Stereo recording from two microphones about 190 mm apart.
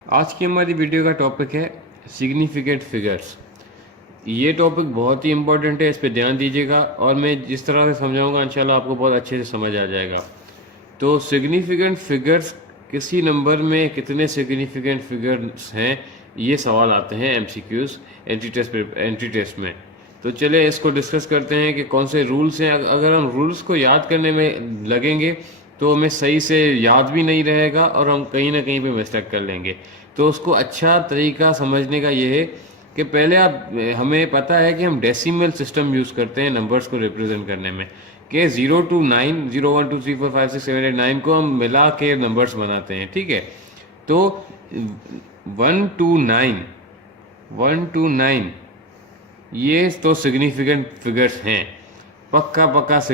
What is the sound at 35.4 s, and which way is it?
Speech, 40° right (ahead or behind).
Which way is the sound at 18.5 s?
45° right (ahead or behind).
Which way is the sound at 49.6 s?
50° right (ahead or behind).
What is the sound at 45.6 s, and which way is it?
Speech, 45° right (ahead or behind).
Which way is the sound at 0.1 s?
50° right (ahead or behind).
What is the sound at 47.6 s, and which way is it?
Speech, 50° right (ahead or behind).